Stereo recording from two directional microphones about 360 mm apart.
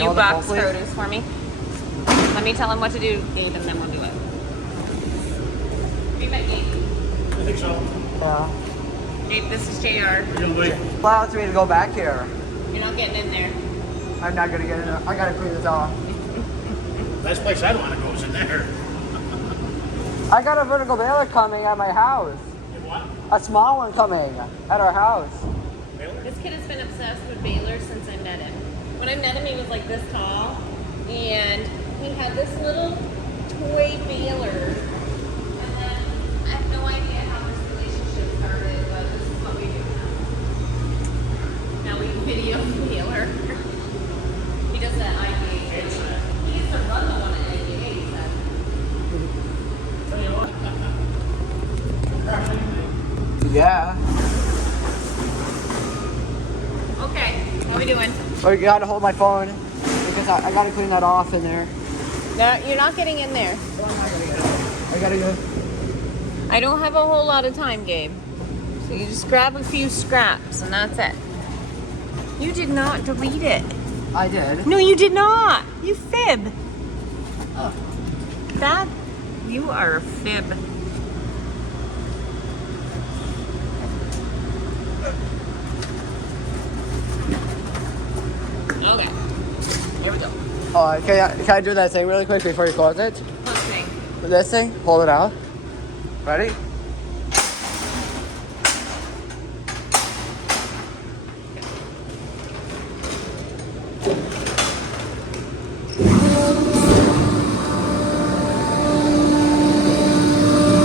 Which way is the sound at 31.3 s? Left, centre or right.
Centre.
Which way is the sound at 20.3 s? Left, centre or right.
Centre.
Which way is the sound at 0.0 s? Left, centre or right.
Centre.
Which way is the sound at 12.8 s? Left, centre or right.
Centre.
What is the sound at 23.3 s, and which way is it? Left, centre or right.
A man's voice, centre.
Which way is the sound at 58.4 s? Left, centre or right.
Centre.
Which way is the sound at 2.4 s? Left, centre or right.
Centre.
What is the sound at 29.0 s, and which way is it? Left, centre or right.
A man's voice, centre.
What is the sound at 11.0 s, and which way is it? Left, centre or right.
Speech, centre.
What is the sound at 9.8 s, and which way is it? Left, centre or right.
Speech, left.